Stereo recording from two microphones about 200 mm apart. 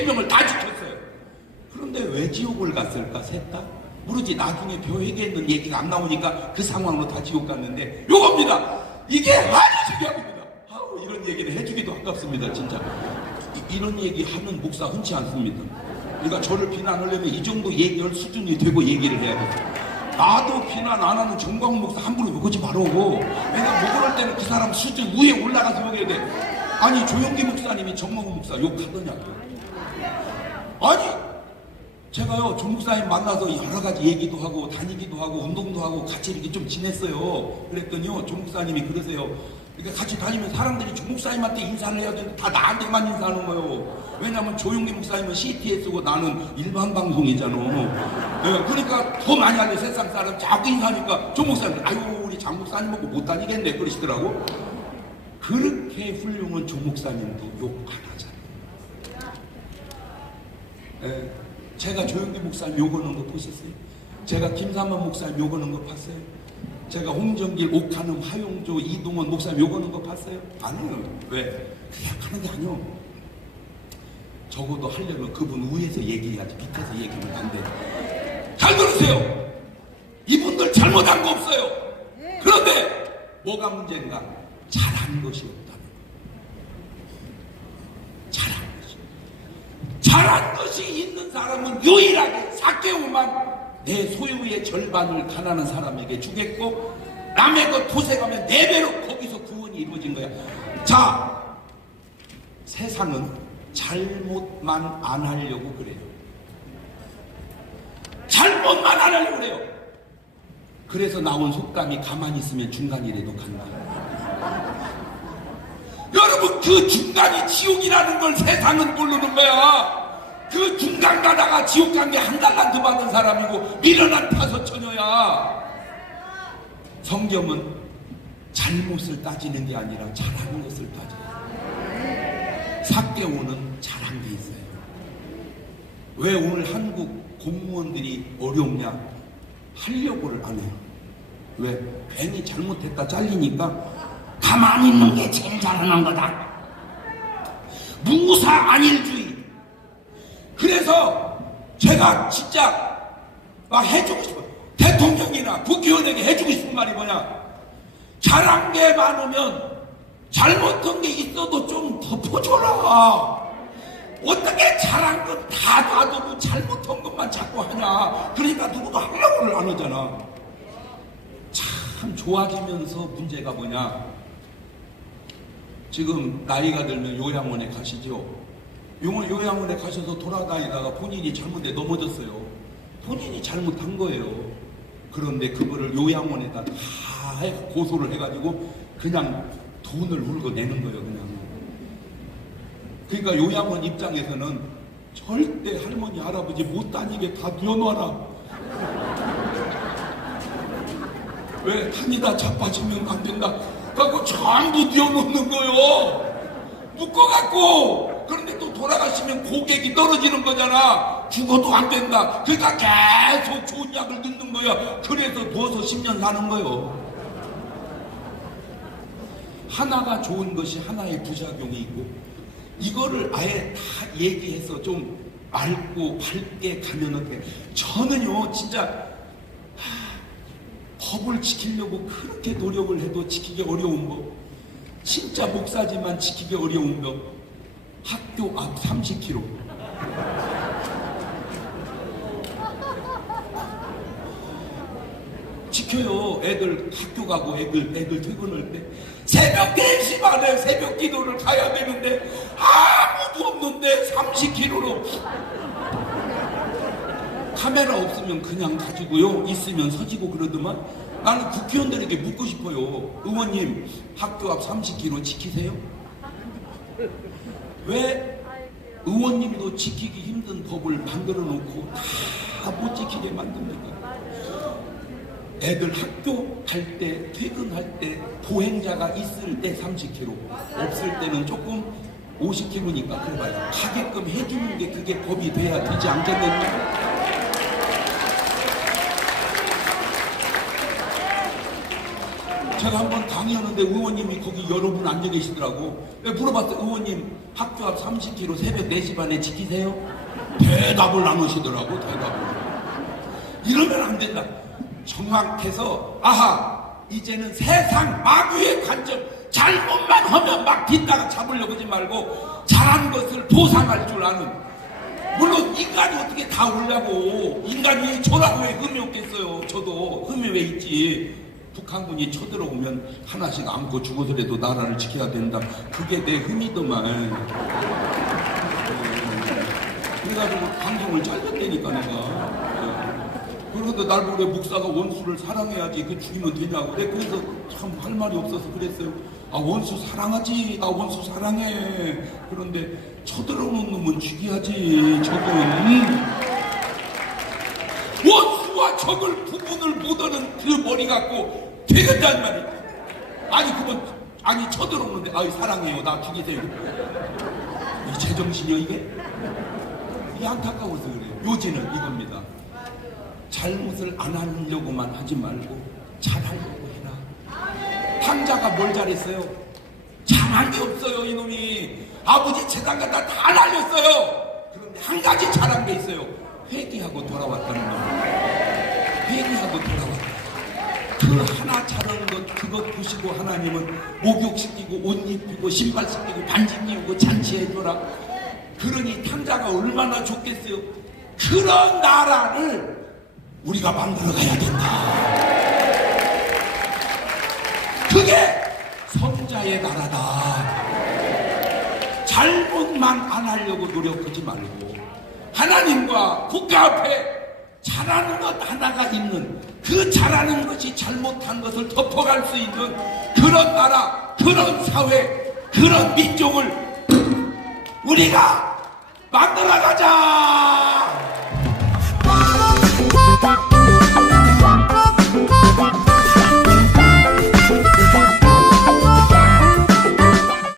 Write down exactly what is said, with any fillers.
명을 다 지켰어요. 그런데 왜 지옥을 갔을까 셋 다? 모르지. 나중에 벼회개했는 얘기가 안 나오니까 그 상황으로 다 지옥 갔는데 요겁니다. 이게 아주 중요합니다. 아우, 이런 얘기를 해주기도 아깝습니다. 진짜 이, 이런 얘기 하는 목사 흔치 않습니다. 그러니까 저를 비난하려면 이 정도 얘기할 수준이 되고 얘기를 해야 돼요. 나도 비난 안 하는 정광훈 목사 함부로 욕하지 말라고. 내가 뭐 그럴 때는 그 사람 수준 위에 올라가서 욕해야 돼. 아니 조영기 목사님이 정광훈 목사 욕하더냐고요. 아니 제가요 조 목사님 만나서 여러 가지 얘기도 하고 다니기도 하고 운동도 하고 같이 이렇게 좀 지냈어요. 그랬더니요 조 목사님이 그러세요. 그러니까 같이 다니면 사람들이 조 목사님한테 인사를 해야 되는데 다 나한테만 인사하는 거예요. 왜냐면 조용기 목사님은 씨티에스고 나는 일반 방송이잖아. 네, 그러니까 더 많이 하네. 세상 사람 자꾸 인사하니까 조 목사님 아유 우리 장 목사님하고 못 다니겠네 그러시더라고. 그렇게 훌륭한 조 목사님도 욕 안 하잖아요. 네, 제가 조용기 목사님 욕하는 거 보셨어요? 제가 김삼만 목사님 욕하는 거 봤어요? 제가 홍정길, 옥한음, 하용조, 이동원 목사님 욕하는 거 봤어요? 아니요. 왜? 그냥 하는 게 아니요. 적어도 하려면 그분 위에서 얘기해야지 밑에서 얘기하면 안 돼. 잘 들으세요. 이분들 잘못한 거 없어요. 그런데 뭐가 문제인가? 잘한 것이 없다는 거예요. 잘한 것이. 잘한 것이 있는 사람은 유일하게 사개오만 내 소유의 절반을 가난한 사람에게 주겠고 남의 것 도색하면 네 배로 거기서 구원이 이루어진 거야. 자, 세상은 잘못만 안 하려고 그래요. 잘못만 안 하려고 그래요. 그래서 나온 속담이 가만히 있으면 중간이라도 간다. 여러분 그 중간이 지옥이라는 걸 세상은 모르는 거야. 그 중간 가다가 지옥 간 게 한 달란트 받은 사람이고 미련한 타서 처녀야. 성경은 잘못을 따지는 게 아니라 잘하는 것을 따져요. 삭개오는 잘한 게 있어요. 왜 오늘 한국 공무원들이 어렵냐? 하려고를 안 해요. 왜? 괜히 잘못했다 잘리니까 가만히 있는 게 제일 잘하는 거다. 무사 안일주의. 그래서 제가 진짜 막 해주고 싶어요. 대통령이나 국회의원에게 해주고 싶은 말이 뭐냐? 잘한 게 많으면 잘못한 게 있어도 좀 덮어줘라. 어떻게 잘한 건 다 놔두고 잘못한 것만 자꾸 하냐? 그러니까 누구도 하려고를 안 하잖아. 참 좋아지면서 문제가 뭐냐? 지금 나이가 들면 요양원에 가시죠. 요양원에 가셔서 돌아다니다가 본인이 잘못해 넘어졌어요. 본인이 잘못한 거예요. 그런데 그거를 요양원에다 다 고소를 해가지고 그냥 돈을 울고내는 거예요. 그냥. 그러니까 요양원 입장에서는 절대 할머니 할아버지 못 다니게 다 뉘어놔라. 왜? 다니다 자빠지면 안 된다. 그래갖고 전부 뉘어놓는 거예요. 묶어갖고. 그런데 또 돌아가시면 고객이 떨어지는 거잖아. 죽어도 안 된다. 그러니까 계속 좋은 약을 넣는 거야. 그래서 누워서 십 년 사는 거예요. 하나가 좋은 것이 하나의 부작용이 있고, 이거를 아예 다 얘기해서 좀 맑고 밝게 가면은 돼. 저는요 진짜 법을 지키려고 그렇게 노력을 해도 지키기 어려운 법, 진짜 목사지만 지키기 어려운 법, 학교 앞 삼십 킬로미터. 지켜요. 애들 학교 가고 애들 애들 퇴근할 때 새벽 네 시 반에 새벽 기도를 가야 되는데 아무도 없는데 삼십 킬로미터로. 카메라 없으면 그냥 가지고요, 있으면 서지고 그러더만. 나는 국회의원들에게 묻고 싶어요. 의원님, 학교 앞 삼십 킬로미터 지키세요? 왜 의원님도 지키기 힘든 법을 만들어 놓고 다 못 지키게 만듭니까? 애들 학교 갈 때, 퇴근할 때, 보행자가 있을 때 삼십 킬로미터, 없을 때는 조금 오십 킬로미터니까 그래봐요. 가게끔 해주는 게 그게 법이 돼야 되지 않겠느냐? 제가 한번 강의하는데 의원님이 거기 여러분 앉아 계시더라고. 물어봤어요. 의원님, 학교 앞 삼십 킬로미터 새벽 네 시 반에 지키세요? 대답을 안 하시더라고. 대답을. 이러면 안 된다. 정확해서 아하, 이제는 세상 마귀의 관점, 잘못만 하면 막 뒷다가 잡으려고 하지 말고 잘한 것을 보상할 줄 아는. 물론 인간이 어떻게 다 오려고, 인간이 저라고 왜 흠이 없겠어요. 저도 흠이 왜 있지. 북한군이 쳐들어오면 하나씩 안고 죽어서라도 나라를 지켜야 된다. 그게 내 흠이더만. 그래가지고 방송을 잘렸다니까 내가. 그런데 날 보래 목사가 원수를 사랑해야지 그 죽이면 되냐고. 내가 그래서 참 할 말이 없어서 그랬어요. 아, 원수 사랑하지. 나 원수 사랑해. 그런데 쳐들어오는 놈은 죽여야지. 적은 원수와 적을 구분을 못하는 그 머리 갖고 되겠다는 말이야. 아니 그건 아니 쳐들어오는데 아이 사랑해요. 나 죽이세요. 이 제정신이야 이게? 이게 안타까워서 그래요. 요지는 이겁니다. 잘못을 안 하려고만 하지 말고 잘하려고 해라. 탕자가 뭘 잘했어요? 잘한 게 없어요. 이놈이 아버지 재산 갖다 다 날렸어요. 그런데 한 가지 잘한 게 있어요. 회개하고 돌아왔다는 겁니다. 회개하고 돌아왔다. 그 하나 잘한 것 그것 보시고 하나님은 목욕시키고 옷 입히고 신발 시키고 반지 끼우고 잔치해줘라. 그러니 탕자가 얼마나 좋겠어요. 그런 나라를 우리가 만들어 가야 된다. 그게 성자의 나라다. 잘못만 안 하려고 노력하지 말고 하나님과 국가 앞에 잘하는 것 하나가 있는, 그 잘하는 것이 잘못한 것을 덮어갈 수 있는 그런 나라, 그런 사회, 그런 민족을 우리가 만들어 가자.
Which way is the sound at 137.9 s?
25° right (ahead or behind).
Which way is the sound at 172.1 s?
25° right (ahead or behind).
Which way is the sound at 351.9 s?
25° right (ahead or behind).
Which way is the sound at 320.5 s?
25° right (ahead or behind).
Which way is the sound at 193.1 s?
25° right (ahead or behind).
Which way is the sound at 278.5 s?
25° right (ahead or behind).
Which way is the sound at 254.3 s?
25° right (ahead or behind).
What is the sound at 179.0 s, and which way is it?
A man's voice, 25° right (ahead or behind).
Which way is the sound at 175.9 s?
25° right (ahead or behind).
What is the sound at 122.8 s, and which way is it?
A man's voice, 25° right (ahead or behind).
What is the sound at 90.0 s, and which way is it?
Speech, 25° right (ahead or behind).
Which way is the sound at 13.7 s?
25° right (ahead or behind).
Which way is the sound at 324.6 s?
25° right (ahead or behind).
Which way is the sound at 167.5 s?
25° right (ahead or behind).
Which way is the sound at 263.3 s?
25° right (ahead or behind).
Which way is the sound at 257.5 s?
25° right (ahead or behind).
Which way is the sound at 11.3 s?
25° right (ahead or behind).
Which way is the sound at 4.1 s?
25° right (ahead or behind).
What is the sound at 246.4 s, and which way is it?
A man's voice, 25° right (ahead or behind).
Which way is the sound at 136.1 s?
25° right (ahead or behind).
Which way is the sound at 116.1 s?
25° right (ahead or behind).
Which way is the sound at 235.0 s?
25° right (ahead or behind).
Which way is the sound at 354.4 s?
25° right (ahead or behind).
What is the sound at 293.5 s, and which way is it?
Speech, 25° right (ahead or behind).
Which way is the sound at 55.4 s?
25° right (ahead or behind).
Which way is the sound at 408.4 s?
25° right (ahead or behind).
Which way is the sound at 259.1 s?
25° right (ahead or behind).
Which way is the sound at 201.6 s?
25° right (ahead or behind).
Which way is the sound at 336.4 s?
25° right (ahead or behind).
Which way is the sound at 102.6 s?
25° right (ahead or behind).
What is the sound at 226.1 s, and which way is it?
A man's voice, 25° right (ahead or behind).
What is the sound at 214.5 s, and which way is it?
A man's voice, 25° right (ahead or behind).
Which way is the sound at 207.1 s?
25° right (ahead or behind).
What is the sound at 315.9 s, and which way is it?
Speech, 25° right (ahead or behind).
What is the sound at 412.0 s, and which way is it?
A man's voice, 25° right (ahead or behind).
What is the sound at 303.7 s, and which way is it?
Speech, 25° right (ahead or behind).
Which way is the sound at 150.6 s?
25° right (ahead or behind).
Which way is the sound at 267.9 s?
25° right (ahead or behind).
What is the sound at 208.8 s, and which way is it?
A man's voice, 25° right (ahead or behind).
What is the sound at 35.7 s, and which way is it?
A man's voice, 25° right (ahead or behind).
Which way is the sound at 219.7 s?
25° right (ahead or behind).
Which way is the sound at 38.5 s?
25° right (ahead or behind).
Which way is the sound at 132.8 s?
25° right (ahead or behind).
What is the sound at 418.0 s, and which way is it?
A man's voice, 25° right (ahead or behind).